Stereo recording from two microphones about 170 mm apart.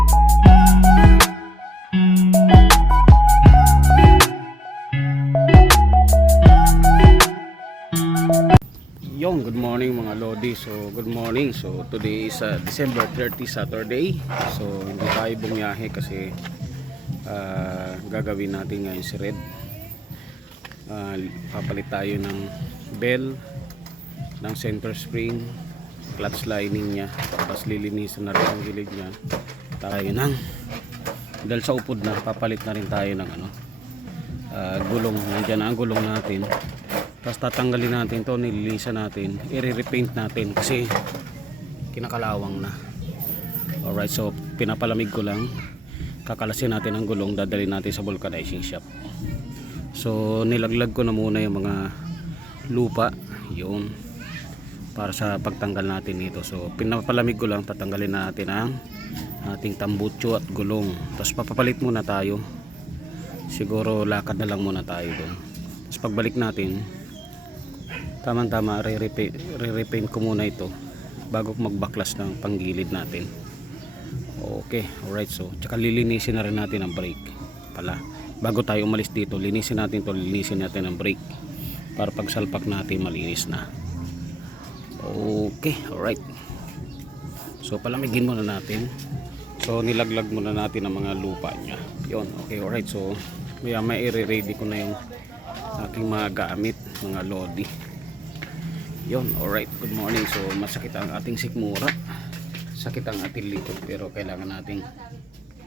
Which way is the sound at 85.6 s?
20° left (ahead or behind).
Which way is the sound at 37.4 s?
5° right (ahead or behind).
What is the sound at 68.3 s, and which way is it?
Speech, 15° left (ahead or behind).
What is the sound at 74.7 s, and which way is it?
Speech, 20° left (ahead or behind).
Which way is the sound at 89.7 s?
10° left (ahead or behind).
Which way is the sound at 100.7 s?
Centre (ahead or behind).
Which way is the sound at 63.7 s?
10° left (ahead or behind).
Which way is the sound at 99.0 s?
15° left (ahead or behind).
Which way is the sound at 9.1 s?
15° left (ahead or behind).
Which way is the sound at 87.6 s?
15° right (ahead or behind).